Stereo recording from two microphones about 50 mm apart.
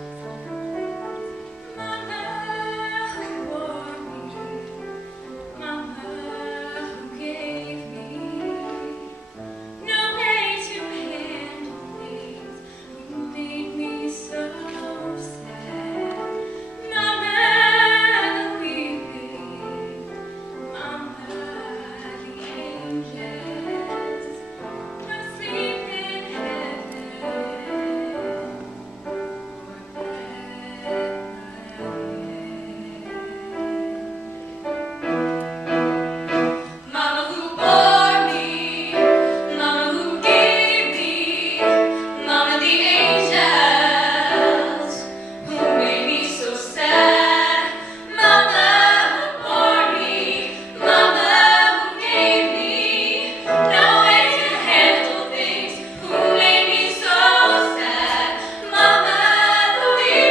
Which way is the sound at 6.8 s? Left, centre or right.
Left.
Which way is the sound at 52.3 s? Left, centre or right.
Left.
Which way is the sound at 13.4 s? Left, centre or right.
Left.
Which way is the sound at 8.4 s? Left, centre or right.
Centre.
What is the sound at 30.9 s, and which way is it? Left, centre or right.
Music, centre.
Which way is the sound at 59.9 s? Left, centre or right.
Centre.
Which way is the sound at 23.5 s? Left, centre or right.
Left.